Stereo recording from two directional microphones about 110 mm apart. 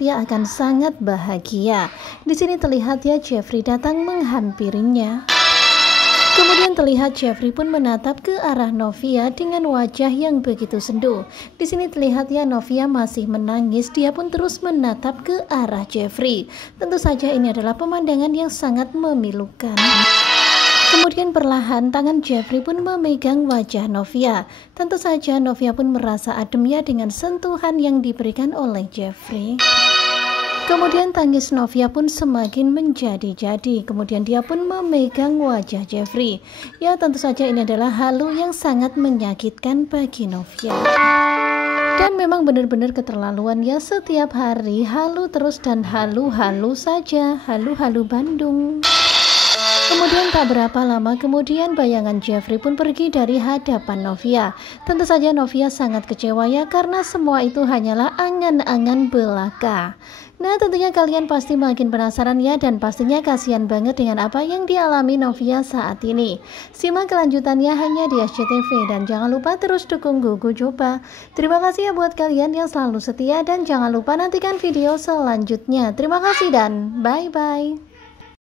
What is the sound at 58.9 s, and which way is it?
A woman's voice, 50° left (ahead or behind).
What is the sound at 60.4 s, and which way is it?
A woman's voice, 40° left (ahead or behind).